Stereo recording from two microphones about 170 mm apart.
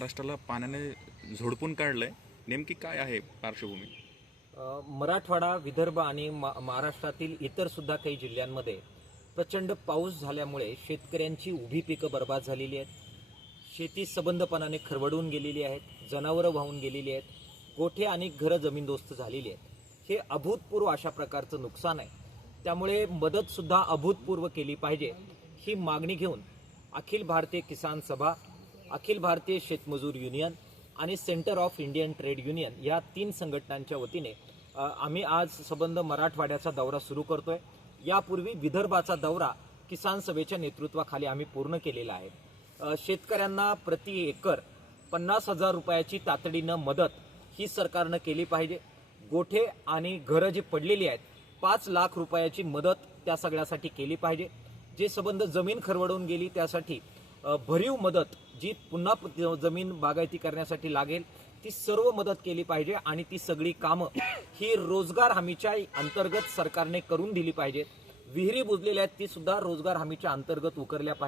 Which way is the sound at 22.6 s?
40° right (ahead or behind).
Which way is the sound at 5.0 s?
40° right (ahead or behind).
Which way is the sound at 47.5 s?
35° right (ahead or behind).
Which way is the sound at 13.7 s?
40° right (ahead or behind).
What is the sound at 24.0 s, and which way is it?
Speech, 40° right (ahead or behind).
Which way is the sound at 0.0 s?
25° right (ahead or behind).